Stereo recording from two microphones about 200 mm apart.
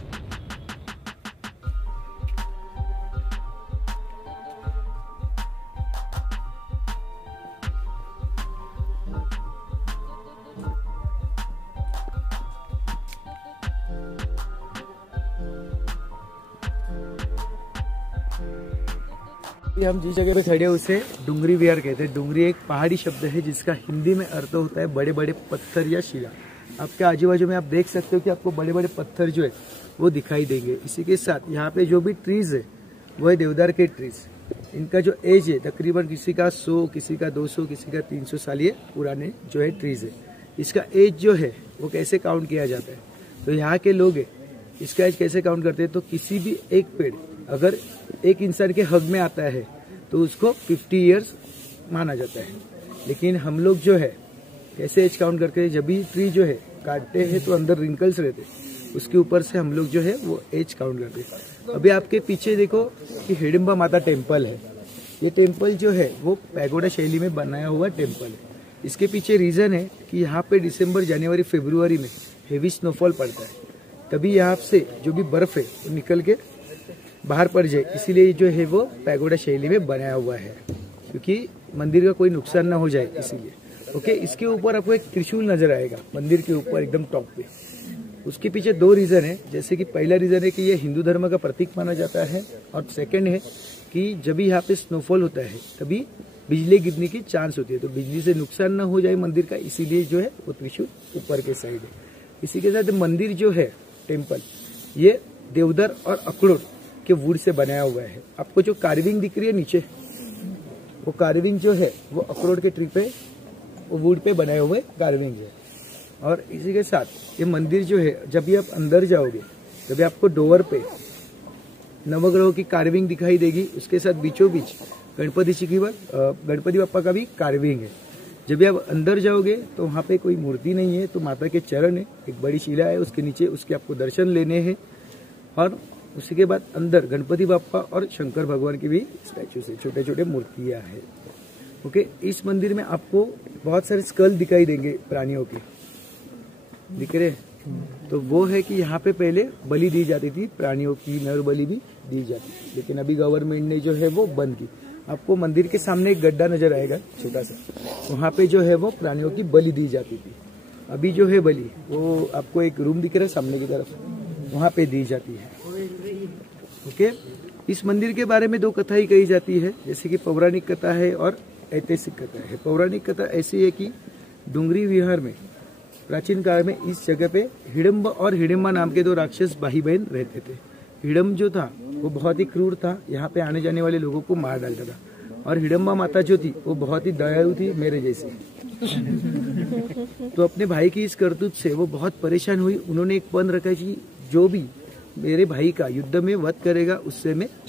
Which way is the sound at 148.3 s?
5° left (ahead or behind).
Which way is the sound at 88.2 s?
5° left (ahead or behind).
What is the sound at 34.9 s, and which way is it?
Speech, 10° left (ahead or behind).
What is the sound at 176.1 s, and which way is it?
A man's voice, 10° left (ahead or behind).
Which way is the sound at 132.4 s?
10° left (ahead or behind).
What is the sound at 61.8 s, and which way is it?
Speech, centre (ahead or behind).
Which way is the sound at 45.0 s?
5° left (ahead or behind).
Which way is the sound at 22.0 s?
5° left (ahead or behind).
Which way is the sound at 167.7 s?
5° left (ahead or behind).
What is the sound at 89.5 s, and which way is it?
Speech, centre (ahead or behind).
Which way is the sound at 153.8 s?
25° left (ahead or behind).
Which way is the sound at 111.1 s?
15° left (ahead or behind).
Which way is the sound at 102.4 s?
10° left (ahead or behind).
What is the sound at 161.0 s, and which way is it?
Speech, 10° left (ahead or behind).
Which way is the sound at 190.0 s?
15° right (ahead or behind).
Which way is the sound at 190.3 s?
5° left (ahead or behind).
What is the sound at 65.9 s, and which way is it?
A man's voice, 15° left (ahead or behind).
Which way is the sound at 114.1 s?
30° left (ahead or behind).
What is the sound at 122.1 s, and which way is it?
A man's voice, 10° left (ahead or behind).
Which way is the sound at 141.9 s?
10° left (ahead or behind).